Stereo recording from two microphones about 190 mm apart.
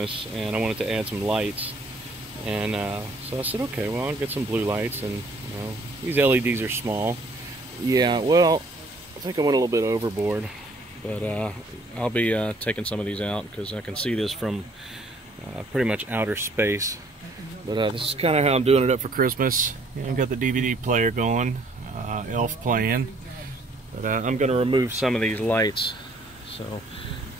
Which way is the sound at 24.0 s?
40° right (ahead or behind).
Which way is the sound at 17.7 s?
25° right (ahead or behind).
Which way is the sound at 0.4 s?
5° right (ahead or behind).